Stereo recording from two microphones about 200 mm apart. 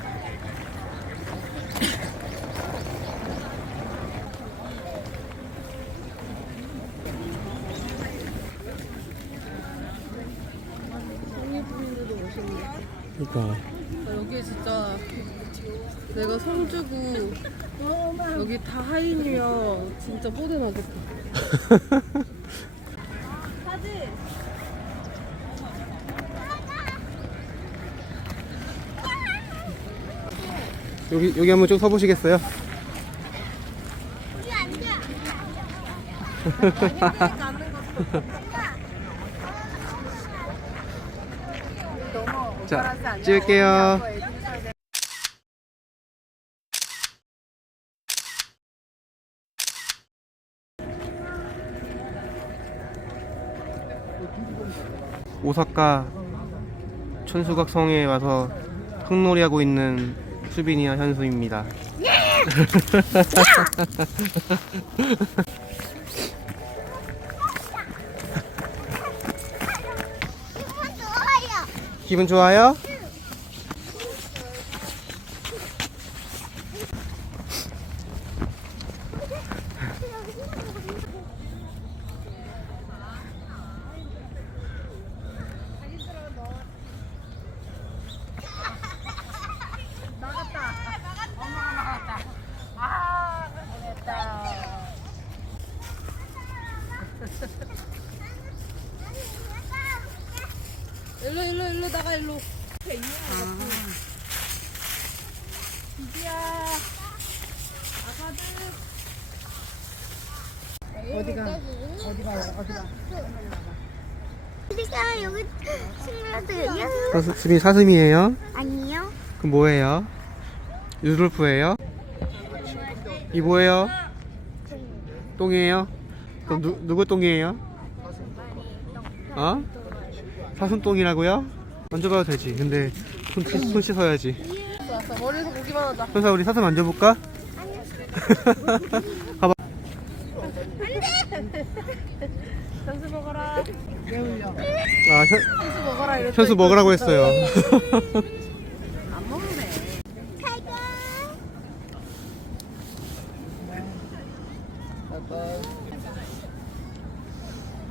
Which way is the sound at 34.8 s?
15° right (ahead or behind).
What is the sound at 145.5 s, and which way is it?
Speech, 30° right (ahead or behind).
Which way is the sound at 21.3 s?
20° right (ahead or behind).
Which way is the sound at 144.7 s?
35° right (ahead or behind).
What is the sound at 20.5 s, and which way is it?
Speech, 45° right (ahead or behind).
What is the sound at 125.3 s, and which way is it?
Speech, 10° right (ahead or behind).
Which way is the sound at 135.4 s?
15° left (ahead or behind).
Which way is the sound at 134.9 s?
20° left (ahead or behind).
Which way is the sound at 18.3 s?
75° right (ahead or behind).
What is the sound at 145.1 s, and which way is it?
Speech, 15° right (ahead or behind).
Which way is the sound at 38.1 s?
5° right (ahead or behind).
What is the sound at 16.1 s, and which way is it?
Speech, 80° right.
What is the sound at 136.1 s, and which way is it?
Speech, 10° right (ahead or behind).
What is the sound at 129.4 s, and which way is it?
Speech, 5° right (ahead or behind).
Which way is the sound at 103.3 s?
55° right (ahead or behind).